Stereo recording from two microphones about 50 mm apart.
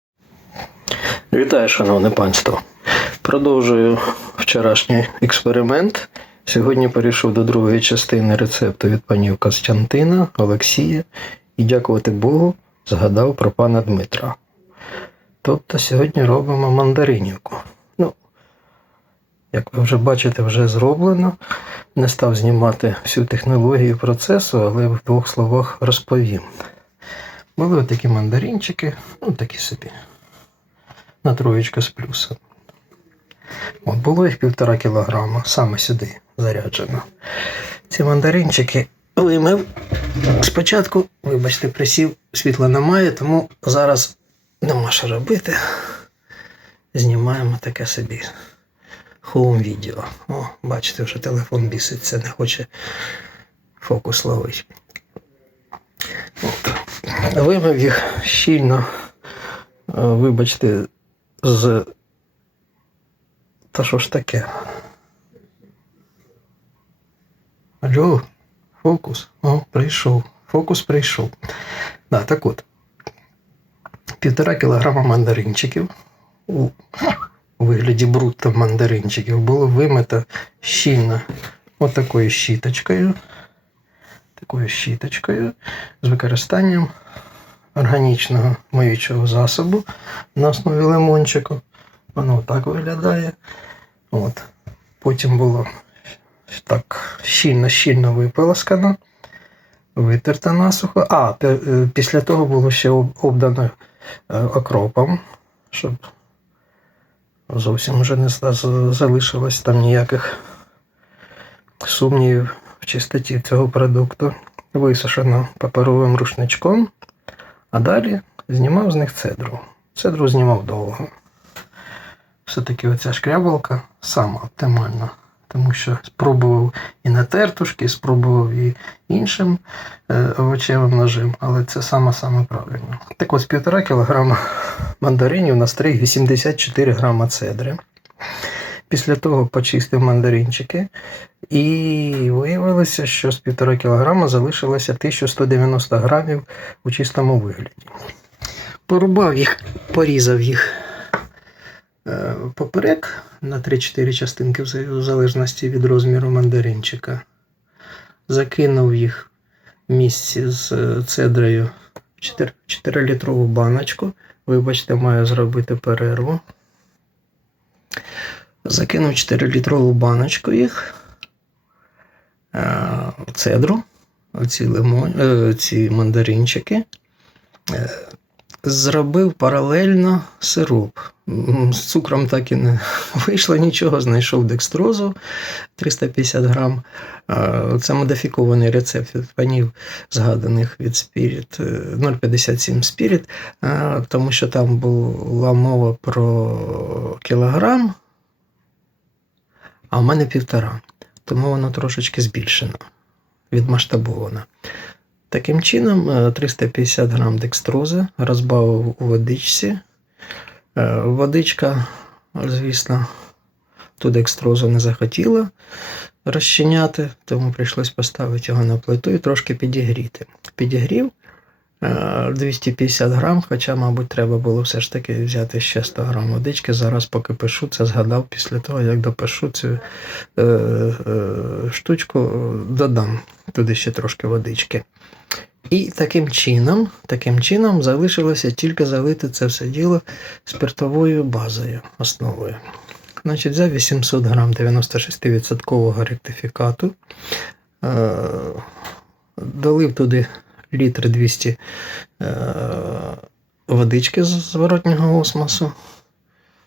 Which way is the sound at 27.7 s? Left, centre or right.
Left.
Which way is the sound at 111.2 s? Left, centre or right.
Left.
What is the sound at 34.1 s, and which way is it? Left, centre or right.
Speech, left.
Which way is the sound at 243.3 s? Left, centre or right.
Right.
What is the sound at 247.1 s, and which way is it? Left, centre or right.
Speech, right.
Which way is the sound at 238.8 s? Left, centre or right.
Right.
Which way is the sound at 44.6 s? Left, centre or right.
Centre.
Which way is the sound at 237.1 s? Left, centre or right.
Right.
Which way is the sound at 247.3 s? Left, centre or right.
Right.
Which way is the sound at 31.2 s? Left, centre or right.
Left.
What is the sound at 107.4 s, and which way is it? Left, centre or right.
Speech, left.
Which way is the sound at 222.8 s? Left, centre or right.
Right.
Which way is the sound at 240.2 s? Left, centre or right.
Right.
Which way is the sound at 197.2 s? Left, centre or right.
Right.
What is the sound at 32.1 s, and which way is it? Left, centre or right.
Speech, centre.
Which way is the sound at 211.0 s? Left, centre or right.
Right.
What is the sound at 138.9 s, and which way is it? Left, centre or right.
Speech, left.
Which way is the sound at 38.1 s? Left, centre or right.
Left.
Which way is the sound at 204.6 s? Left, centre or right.
Right.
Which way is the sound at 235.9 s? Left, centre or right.
Right.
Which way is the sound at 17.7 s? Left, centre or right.
Left.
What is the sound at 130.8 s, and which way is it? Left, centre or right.
Speech, left.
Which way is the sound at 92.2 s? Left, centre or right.
Left.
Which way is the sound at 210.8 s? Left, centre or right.
Right.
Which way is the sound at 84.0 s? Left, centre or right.
Centre.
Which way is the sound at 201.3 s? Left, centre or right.
Centre.